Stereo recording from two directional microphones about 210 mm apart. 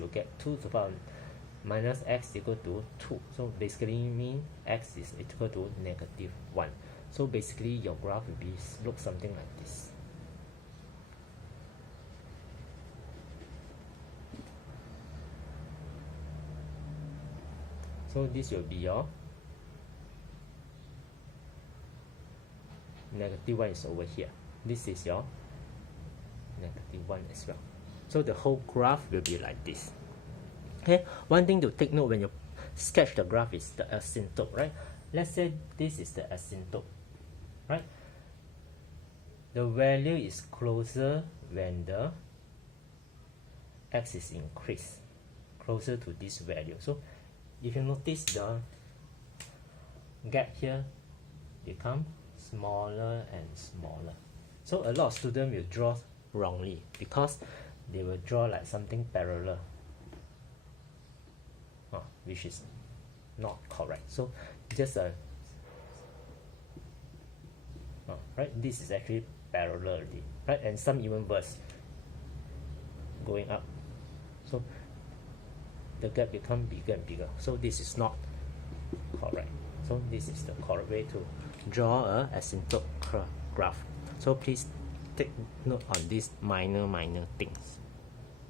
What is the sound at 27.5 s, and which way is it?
Speech, 50° left (ahead or behind).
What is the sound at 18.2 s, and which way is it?
Speech, 45° left (ahead or behind).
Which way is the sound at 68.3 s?
50° left (ahead or behind).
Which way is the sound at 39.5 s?
50° left (ahead or behind).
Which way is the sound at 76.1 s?
50° left (ahead or behind).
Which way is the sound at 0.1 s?
50° left (ahead or behind).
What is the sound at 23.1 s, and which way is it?
Speech, 50° left (ahead or behind).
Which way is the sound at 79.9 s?
50° left (ahead or behind).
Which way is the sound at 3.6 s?
50° left (ahead or behind).